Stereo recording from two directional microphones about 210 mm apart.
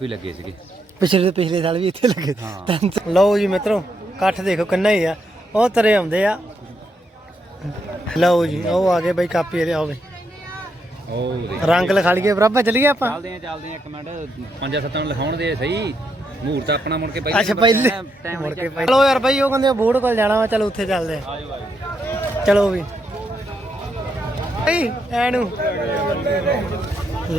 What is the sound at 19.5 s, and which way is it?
A man's voice, 15° right (ahead or behind).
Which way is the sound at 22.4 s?
5° right (ahead or behind).